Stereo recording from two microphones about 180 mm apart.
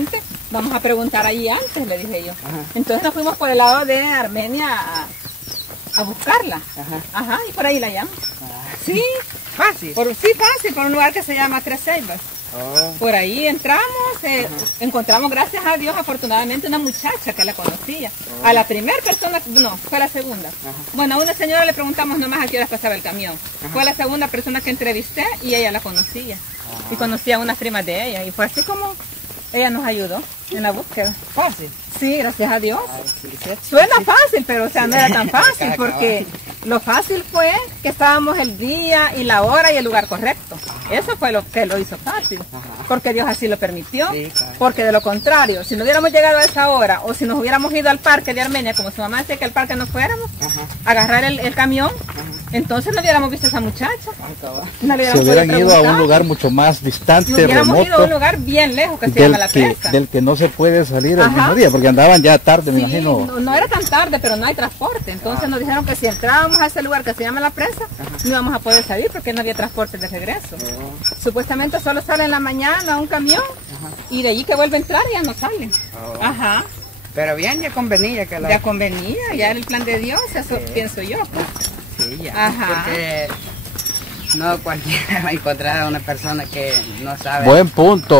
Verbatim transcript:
Vamos a preguntar ahí antes, le dije yo. Ajá. Entonces nos fuimos por el lado de Armenia a, a buscarla. Ajá. Ajá, y por ahí la llaman. Ah. Sí. Fácil. Por, sí, fácil, por un lugar que se llama Tres Ceibas. Oh. Por ahí entramos, eh, encontramos, gracias a Dios, afortunadamente, una muchacha que la conocía. Oh. A la primera persona, no, fue la segunda. Ajá. Bueno, a una señora le preguntamos nomás a qué hora pasaba el camión. Ajá. Fue la segunda persona que entrevisté y ella la conocía. Ajá. Y conocía a unas primas de ella. Y fue así como ella nos ayudó en la búsqueda. Fácil. Sí, gracias a Dios. Ay, sí, sí, suena sí. fácil, pero o sea, no era tan fácil porque lo fácil fue que estábamos el día y la hora y el lugar correcto. Ajá. Eso fue lo que lo hizo fácil. Ajá. Porque Dios así lo permitió. Sí, claro. Porque de lo contrario, si no hubiéramos llegado a esa hora o si nos hubiéramos ido al parque de Armenia, como su mamá decía que al parque no fuéramos, Ajá. a agarrar el, el camión, Ajá. entonces no hubiéramos visto a esa muchacha. No se hubieran ido a un lugar mucho más distante, remoto. Hubiéramos ido a un lugar bien lejos que se llama La Presa. Del que no se puede salir el mismo día, porque andaban ya tarde, me sí, imagino. No, no era tan tarde, pero no hay transporte. Entonces ah. nos dijeron que si entrábamos a ese lugar que se llama La Presa, Ajá. no íbamos a poder salir porque no había transporte de regreso. Oh. Supuestamente solo sale en la mañana un camión Ajá. y de allí que vuelve a entrar ya no salen. Oh. Ajá. Pero bien, ya convenía que la... Ya convenía, sí. ya era el plan de Dios, eso sí. pienso yo. Pues. Sí, ya. Ajá. Porque no cualquiera va a encontrar a una persona que no sabe. Buen punto.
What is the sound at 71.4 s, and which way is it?
Speech, 20° left (ahead or behind).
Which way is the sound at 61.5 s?
45° left (ahead or behind).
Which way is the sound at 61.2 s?
20° left (ahead or behind).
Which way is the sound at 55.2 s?
45° left (ahead or behind).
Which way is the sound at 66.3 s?
20° left (ahead or behind).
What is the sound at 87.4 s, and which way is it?
Speech, 25° left (ahead or behind).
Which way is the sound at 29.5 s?
15° left (ahead or behind).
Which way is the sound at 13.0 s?
40° left (ahead or behind).